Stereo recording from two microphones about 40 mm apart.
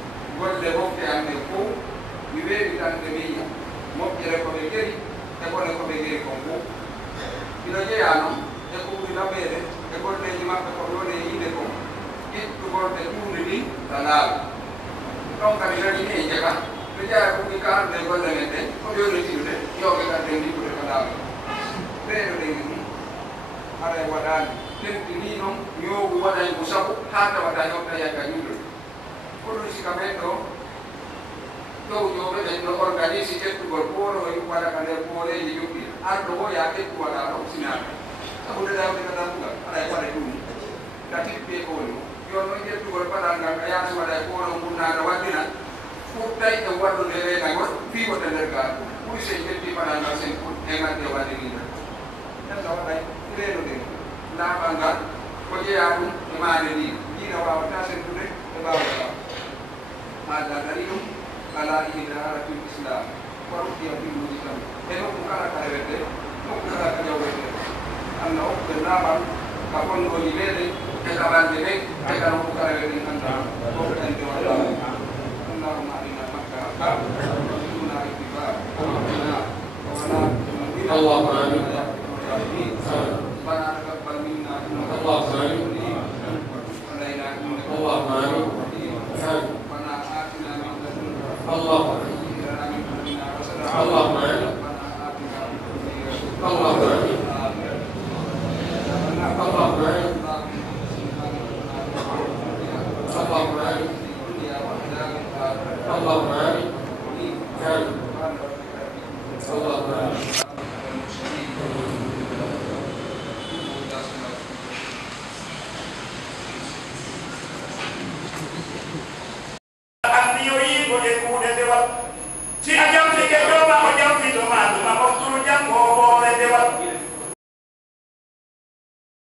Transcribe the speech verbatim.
golle mofte amen fof mi weeɓi tan nde mbiya moƴƴere ko ɓe geri e bone ko ɓe geri kon fof ino jeeya noon e ko ɓuri laɓeede e golleji maɓɓe ko ɗone yiide kon ittugol ɓe ƴuuɗi ɗin tanal ɗon kam ino ɗini e jeka ɓe jeeya ko ɓi ka hande e golle men ɗen ko yonitiɗude yowɓe kadde ndikude ko ɗaɓe ɓeeɗo ɗen ni ara e waɗaani tenti ni noon ñoogu waɗay ko sabu haa tawata yoɓta yagga ñuɗol ko ɗum sika men ɗo dow jooɓe ɓen no organise ƴettugol ɓooro o waɗa ka nder ɓooreji juɗɗi arɗo o ya ƴettu waɗa ɗo sinaɓe sabu nde dawde ka dambugal aɗa e waɗa ɗum ka tippe ɓooni yon noon ƴettugol paɗal ngal ka yaasi waɗa e ɓooro gunnaɗo waɗɗina fuɗɗay e waɗude reenagol fiiwote nder gaal ɓuri sen ƴetti paɗal ngal sen fuɗ e ngadde waɗinina ɗenka waɗay reeno ɗen laaɓal ngal ko jeeya ɗum e maande ndi jiina wawata sentude e mbawata haada dari ɗum ala idaratul islam waruɗiya ɗimmuji tan e nokku kala ka rewete nokku kala ka jawrete allah hokkuɓe laaɓal ka bonnoji meɗen e ka balɗe ɓen e ka nokku ka rewete ganda hokkuɗande walla allahuma arina makka warzuqna ittiba rabbina wa wala allahumma amin ربنا تقبل منا انك اللهم امين وعلينا انك اللهم امين ربنا آتنا من لدنك اللهم امين لنا من امرنا رشدا اللهم امين ربنا آتنا من لدنك اللهم امين اللهم امين اللهم امين اللهم امين اللهم امين si a jamti ke ɗo ma o jamti to ma ɗuma mofturu jam o ɓoore dewal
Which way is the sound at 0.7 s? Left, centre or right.
Centre.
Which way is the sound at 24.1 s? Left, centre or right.
Right.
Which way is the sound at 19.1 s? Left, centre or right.
Centre.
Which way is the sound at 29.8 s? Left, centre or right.
Centre.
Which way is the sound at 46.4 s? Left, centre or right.
Centre.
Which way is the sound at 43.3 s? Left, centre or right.
Centre.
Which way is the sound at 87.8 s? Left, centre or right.
Centre.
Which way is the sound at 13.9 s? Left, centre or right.
Centre.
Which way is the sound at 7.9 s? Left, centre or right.
Centre.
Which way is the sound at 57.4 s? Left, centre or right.
Centre.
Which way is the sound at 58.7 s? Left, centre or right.
Left.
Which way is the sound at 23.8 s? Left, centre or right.
Right.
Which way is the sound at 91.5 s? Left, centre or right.
Centre.